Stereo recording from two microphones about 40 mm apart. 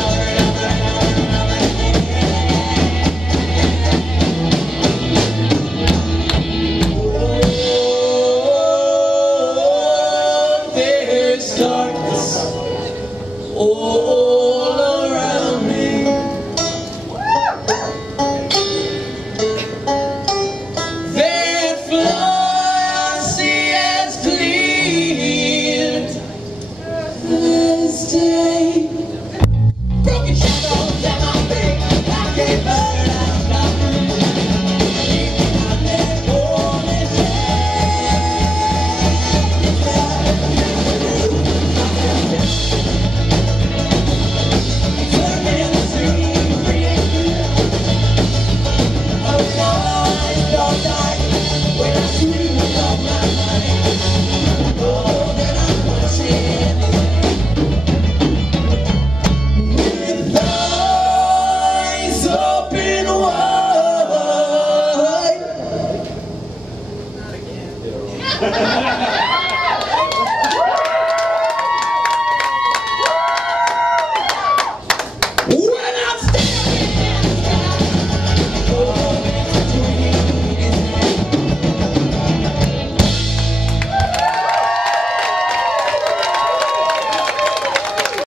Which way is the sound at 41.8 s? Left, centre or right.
Centre.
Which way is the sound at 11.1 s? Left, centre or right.
Centre.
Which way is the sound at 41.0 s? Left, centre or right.
Centre.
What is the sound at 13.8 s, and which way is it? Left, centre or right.
Music, left.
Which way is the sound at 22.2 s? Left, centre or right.
Centre.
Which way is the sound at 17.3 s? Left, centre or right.
Centre.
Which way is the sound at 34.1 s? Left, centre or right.
Centre.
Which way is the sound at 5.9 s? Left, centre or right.
Centre.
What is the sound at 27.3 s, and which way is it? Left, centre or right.
Music, centre.